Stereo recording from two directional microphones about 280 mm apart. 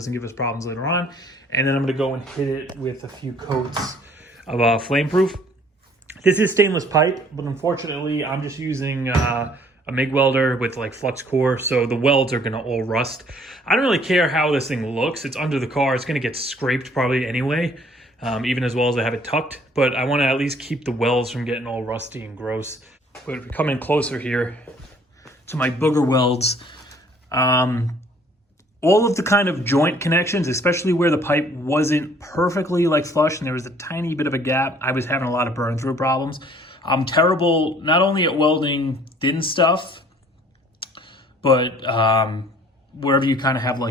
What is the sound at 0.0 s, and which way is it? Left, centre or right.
Speech, centre.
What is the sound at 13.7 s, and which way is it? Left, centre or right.
Speech, centre.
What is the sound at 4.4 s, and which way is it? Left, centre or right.
Speech, centre.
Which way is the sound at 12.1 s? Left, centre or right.
Centre.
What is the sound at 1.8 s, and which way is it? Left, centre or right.
Speech, centre.